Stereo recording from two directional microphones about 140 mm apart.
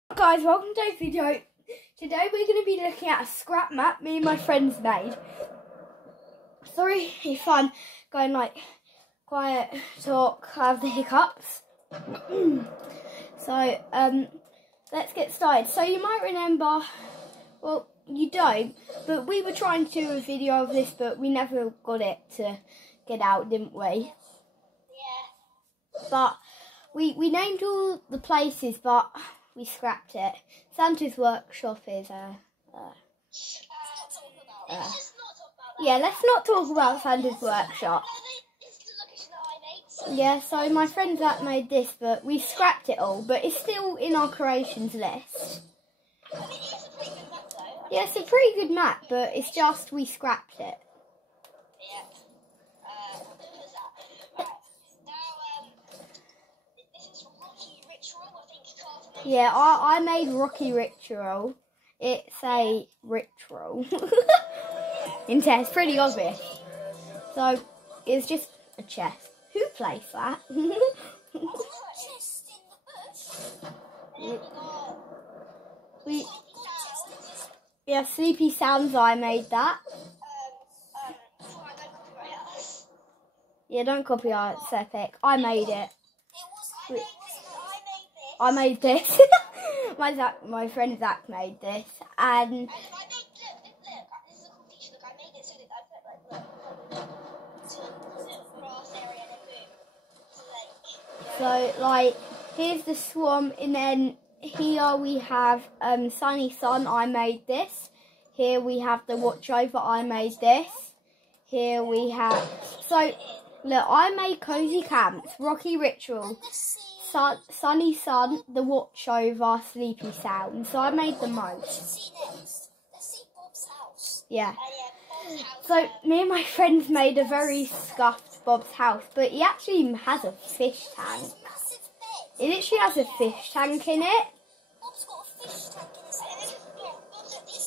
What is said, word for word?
Guys, welcome to today's video. Today we're going to be looking at a scrap map me and my friends made. Sorry if I'm going like quiet talk, I have the hiccups. So um, let's get started. So you might remember, well you don't, but we were trying to do a video of this but we never got it to get out, didn't we? Yeah. But we, we named all the places but we scrapped it. Santa's workshop is uh, uh, uh yeah, let's not talk about Santa's workshop. Yeah, so my friend Zach made this, but we scrapped it all, but it's still in our creations list. Yeah, it's a pretty good map, but it's just we scrapped it. Yeah, I, I made Rocky Ritual. It's a ritual. In chess, pretty obvious. So, it's just a chest. Who plays that? we, yeah, Sleepy Sounds, I made that. Yeah, don't copyright, it's epic. I made it. We, I made this. my Zach, my friend Zach made this, and so like here's the swamp, and then here we have um, Sunny Sun. I made this. Here we have the watch over. I made this. Here we have so look. I made Cozy Camps, Rocky Ritual, Sun, Sunny Sun, the watch over, Sleepy Sound. So I made the most. Let's see next. Let's see Bob's house. Yeah. So me and my friends made a very scuffed Bob's house, but he actually has a fish tank. It literally has a fish tank in it. Bob's got a fish tank in his house.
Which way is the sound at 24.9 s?
90° right.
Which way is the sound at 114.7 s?
15° left (ahead or behind).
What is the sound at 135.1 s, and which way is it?
Music, 40° right (ahead or behind).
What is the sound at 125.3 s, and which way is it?
A child's voice, 35° right (ahead or behind).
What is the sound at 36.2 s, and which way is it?
A woman's voice, 15° left (ahead or behind).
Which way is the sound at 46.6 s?
45° right (ahead or behind).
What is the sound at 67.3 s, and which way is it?
Speech, 5° left (ahead or behind).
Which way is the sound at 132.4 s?
10° left (ahead or behind).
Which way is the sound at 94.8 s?
35° right (ahead or behind).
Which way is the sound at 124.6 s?
55° right (ahead or behind).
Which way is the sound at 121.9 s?
40° right (ahead or behind).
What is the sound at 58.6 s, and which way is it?
Music, 40° right (ahead or behind).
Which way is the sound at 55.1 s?
45° right (ahead or behind).